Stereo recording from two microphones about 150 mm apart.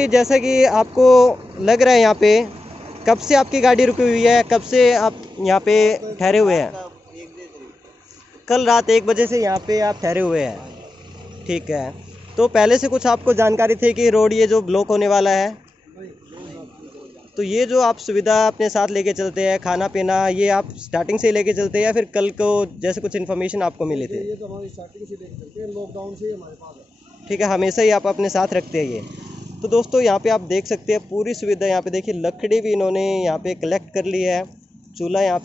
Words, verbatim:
जैसा कि आपको लग रहा है यहाँ पे, कब से आपकी गाड़ी रुकी हुई है, कब से आप यहाँ पे ठहरे हुए हैं? कल रात एक बजे से यहाँ पे आप ठहरे हुए हैं, ठीक है। तो पहले से कुछ आपको जानकारी थी कि रोड ये जो ब्लॉक होने वाला है? तो ये जो आप सुविधा अपने साथ लेके चलते हैं, खाना पीना, ये आप स्टार्टिंग से लेके चलते हैं या फिर कल को जैसे कुछ इन्फॉर्मेशन आपको मिली थी? ये तो हमारी स्टार्टिंग से लेके चलते हैं, लॉकडाउन से हमारे पास है, ठीक है, हमेशा ही आप अपने साथ रखते हैं ये। तो दोस्तों यहाँ पे आप देख सकते हैं पूरी सुविधा, यहाँ पे देखिए लकड़ी भी इन्होंने यहाँ पे कलेक्ट कर ली है, चूल्हा यहाँ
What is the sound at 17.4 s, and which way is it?
Speech, centre (ahead or behind).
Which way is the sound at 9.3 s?
25° right (ahead or behind).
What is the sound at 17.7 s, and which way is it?
Speech, centre (ahead or behind).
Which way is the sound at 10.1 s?
5° right (ahead or behind).